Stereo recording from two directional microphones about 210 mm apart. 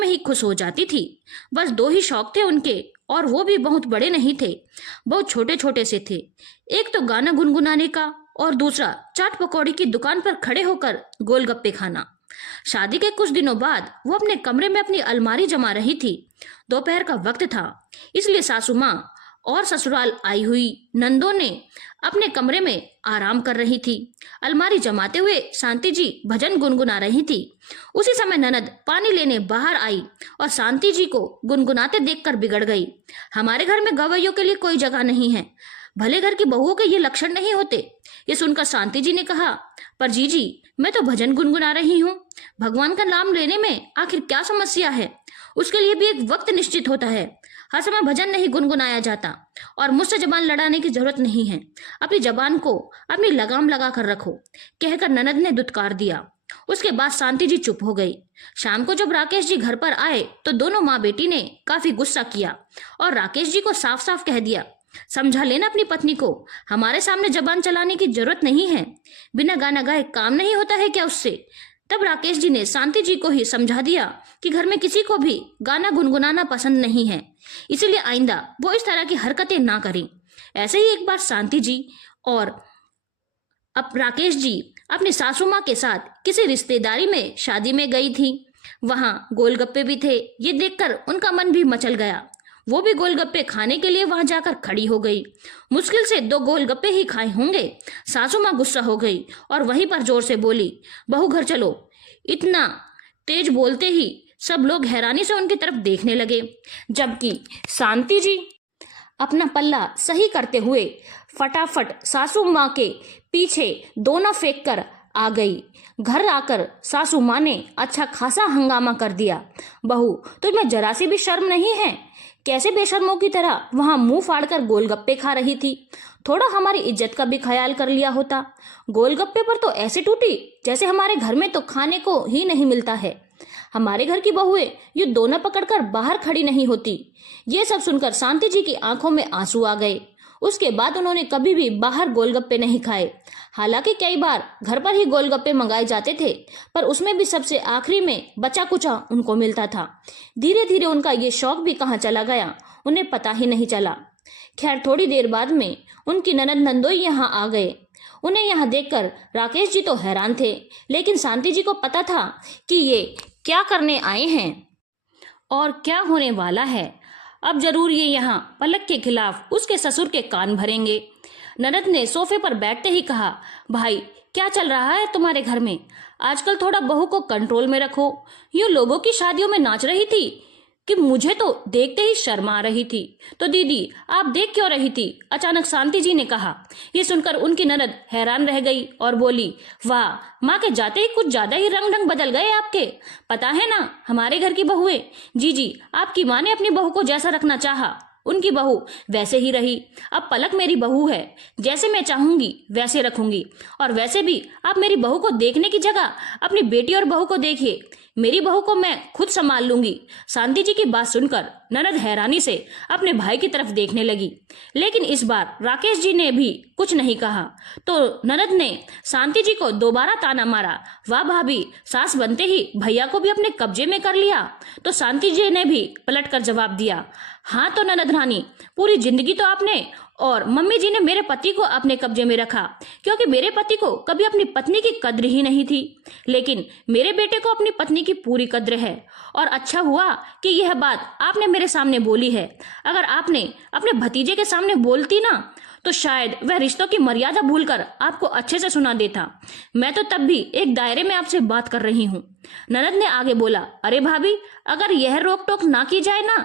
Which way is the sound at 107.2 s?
5° right (ahead or behind).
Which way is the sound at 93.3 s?
50° right (ahead or behind).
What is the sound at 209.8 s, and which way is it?
A woman's voice, 30° right (ahead or behind).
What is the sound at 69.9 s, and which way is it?
A woman's voice, 50° right (ahead or behind).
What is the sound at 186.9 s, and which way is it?
A woman's voice, 25° right (ahead or behind).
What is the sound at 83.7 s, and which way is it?
A woman's voice, 50° right (ahead or behind).